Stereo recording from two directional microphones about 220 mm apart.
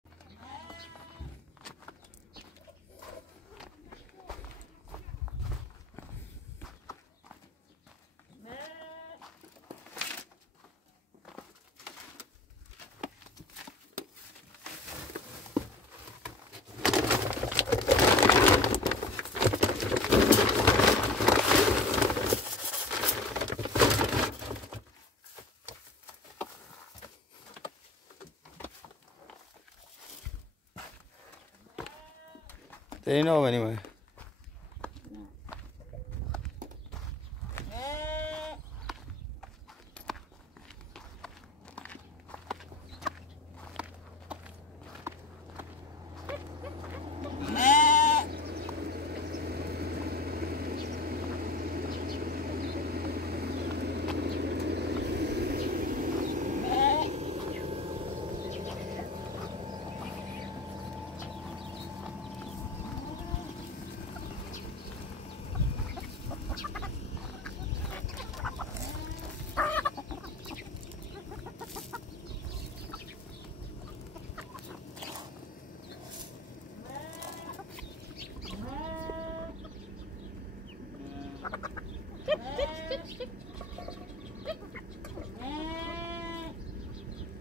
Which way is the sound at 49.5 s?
45° right (ahead or behind).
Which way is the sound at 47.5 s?
35° left (ahead or behind).